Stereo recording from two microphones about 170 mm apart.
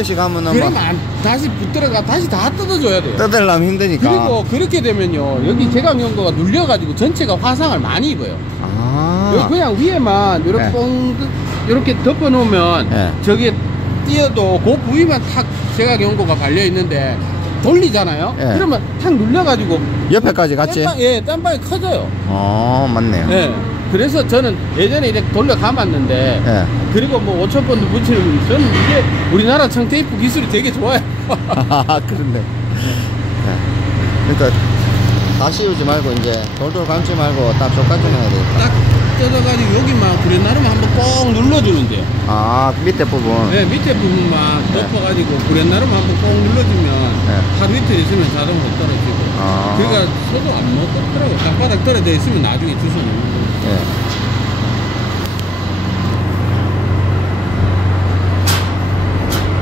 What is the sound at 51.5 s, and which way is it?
Speech, 65° left (ahead or behind).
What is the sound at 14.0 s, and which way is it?
Speech, 40° left (ahead or behind).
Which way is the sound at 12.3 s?
10° left (ahead or behind).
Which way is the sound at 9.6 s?
25° left (ahead or behind).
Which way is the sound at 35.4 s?
35° left (ahead or behind).